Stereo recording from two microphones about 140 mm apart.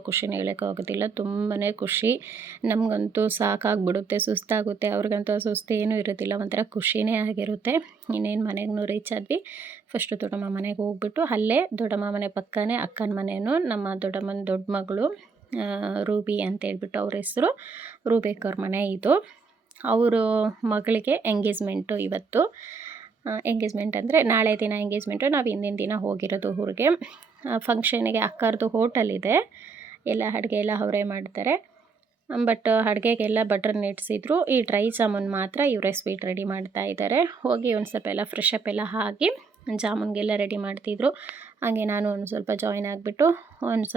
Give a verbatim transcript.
ಖುಷಿನ ಹೇಳೋಕ್ಕಾಗೋದಿಲ್ಲ. ತುಂಬಾ ಖುಷಿ. ನಮಗಂತೂ ಸಾಕಾಗ್ಬಿಡುತ್ತೆ, ಸುಸ್ತಾಗುತ್ತೆ. ಅವ್ರಿಗಂತೂ ಸುಸ್ತು ಏನೂ ಇರೋದಿಲ್ಲ, ಒಂಥರ ಖುಷಿನೇ ಆಗಿರುತ್ತೆ. ಇನ್ನೇನು ಮನೆಗೂ ರೀಚ್ ಆದ್ವಿ. ಫಸ್ಟು ದೊಡ್ಡಮ್ಮ ಮನೆಗೆ ಹೋಗ್ಬಿಟ್ಟು ಅಲ್ಲೇ ದೊಡ್ಡಮ್ಮ ಮನೆ ಪಕ್ಕನೇ ಅಕ್ಕನ ಮನೆಯೂ, ನಮ್ಮ ದೊಡ್ಡಮ್ಮನ ದೊಡ್ಡ ಮಗಳು ರೂಬಿ ಅಂತ ಹೇಳ್ಬಿಟ್ಟು ಅವ್ರ ಹೆಸರು, ರೂಬೇಕವ್ರ ಮನೆ ಇದು. ಅವರು ಮಗಳಿಗೆ ಎಂಗೇಜ್ಮೆಂಟು ಇವತ್ತು. ಎಂಗೇಜ್ಮೆಂಟ್ ಅಂದರೆ ನಾಳೆ ದಿನ ಎಂಗೇಜ್ಮೆಂಟು. ನಾವು ಹಿಂದಿನ ದಿನ ಹೋಗಿರೋದು ಊರಿಗೆ. ಫಂಕ್ಷನಿಗೆ ಅಕ್ಕರದು ಹೋಟೆಲ್ ಇದೆ, ಎಲ್ಲ ಅಡುಗೆ ಎಲ್ಲ ಅವರೇ ಮಾಡ್ತಾರೆ. ಬಟ್ ಅಡುಗೆಗೆಲ್ಲ ಭಟ್ರನ್ನ ಇಡಿಸಿದ್ರು. ಈ ಡ್ರೈ ಜಾಮೂನ್ ಮಾತ್ರ ಇವರೇ ಸ್ವೀಟ್ ರೆಡಿ ಮಾಡ್ತಾ ಇದ್ದಾರೆ. ಹೋಗಿ ಒಂದು ಸ್ವಲ್ಪ ಎಲ್ಲ ಫ್ರೆಶ್ ಅಪ್ ಎಲ್ಲ ಆಗಿ ಜಾಮೂನ್ಗೆಲ್ಲ ರೆಡಿ ಮಾಡ್ತಿದ್ರು. ಹಾಗೆ ನಾನು ಒಂದು ಸ್ವಲ್ಪ ಜಾಯಿನ್ ಆಗಿಬಿಟ್ಟು ಒಂದು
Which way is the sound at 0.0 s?
20° right (ahead or behind).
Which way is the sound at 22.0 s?
15° right (ahead or behind).